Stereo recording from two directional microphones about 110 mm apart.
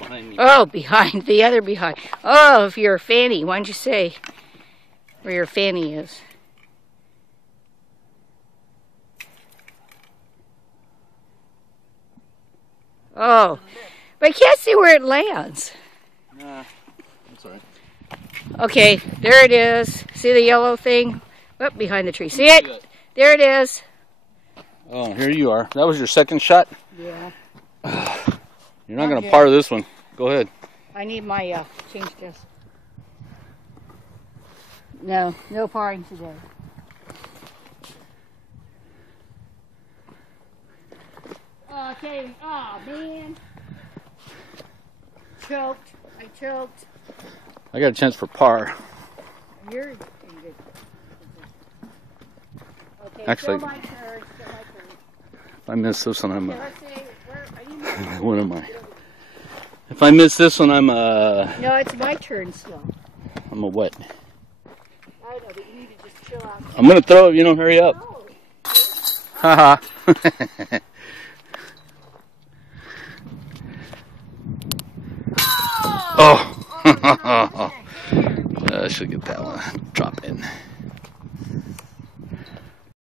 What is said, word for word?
Behind me. Oh, behind. The other behind. Oh, if you're a fanny. Why don't you say where your fanny is? Oh, but I can't see where it lands. Nah, that's all right. Okay, there it is. See the yellow thing? Up behind the tree. See it? There it is. Oh, here you are. That was your second shot? Yeah. You're not going to par this one. Go ahead. I need my uh, change this. No, no parring today. Okay, oh man. Choked. I choked. I got a chance for par. You're in good. Okay, actually, still my turn, still my turn. If I miss this one, I'm okay, let's see, where, are you what am I? If I miss this one, I'm a... No, it's my turn still. I'm a what? I know, but you need to just chill out. I'm going to throw it, you know, hurry up. No. Haha. Oh! Oh. I should get that one. Drop in.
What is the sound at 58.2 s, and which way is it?
Speech, 40° right (ahead or behind).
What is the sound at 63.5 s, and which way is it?
Speech, 70° right (ahead or behind).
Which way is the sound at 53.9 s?
15° right (ahead or behind).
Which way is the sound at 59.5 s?
65° right (ahead or behind).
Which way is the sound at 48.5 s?
20° right (ahead or behind).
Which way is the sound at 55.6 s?
20° right (ahead or behind).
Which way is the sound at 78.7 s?
Centre (ahead or behind).